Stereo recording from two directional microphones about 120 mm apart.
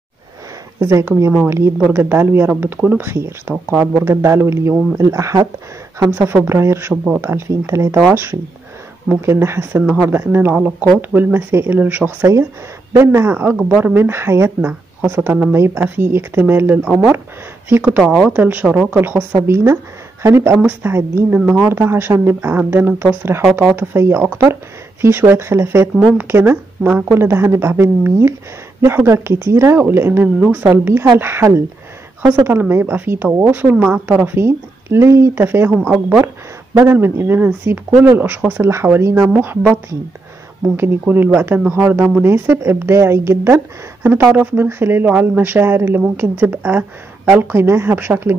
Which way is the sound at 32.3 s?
25° right (ahead or behind).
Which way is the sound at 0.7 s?
25° right (ahead or behind).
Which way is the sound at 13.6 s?
10° right (ahead or behind).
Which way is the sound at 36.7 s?
20° right (ahead or behind).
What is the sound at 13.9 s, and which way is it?
Speech, 20° right (ahead or behind).